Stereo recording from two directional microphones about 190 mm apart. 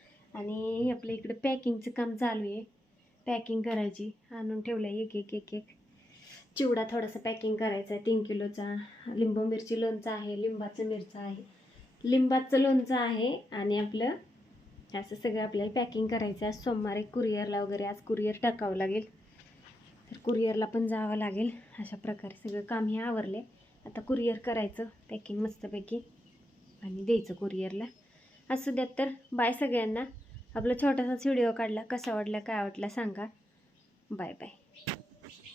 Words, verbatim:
आणि आपल्या इकडे पॅकिंगचं काम चालू आहे. पॅकिंग करायची, आणून ठेवलं आहे एक एक एक एक चिवडा थोडासा पॅकिंग करायचा आहे तीन किलोचा. लिंबू मिरची लोणचं आहे, लिंबाचं मिरचं आहे, लिंबाचं लोणचं आहे. आणि आपलं असं सगळं आपल्याला पॅकिंग करायचं आहे. सोमवारी कुरिअरला वगैरे आज कुरिअर टाकावं लागेल, तर कुरिअरला पण जावं लागेल. अशा प्रकारे सगळं काम हे आवरले. आता कुरिअर करायचं पॅकिंग मस्तपैकी आणि द्यायचं कुरिअरला. असू द्यात. तर बाय सगळ्यांना. आपला छोटासा व्हिडिओ काढला, कसा वाटला काय वाटला सांगा. Bye bye.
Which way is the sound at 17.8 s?
15° left (ahead or behind).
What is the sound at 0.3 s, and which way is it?
A woman's voice, 10° left (ahead or behind).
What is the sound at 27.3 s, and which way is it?
A woman's voice, 5° left (ahead or behind).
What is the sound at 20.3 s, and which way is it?
Speech, 15° left (ahead or behind).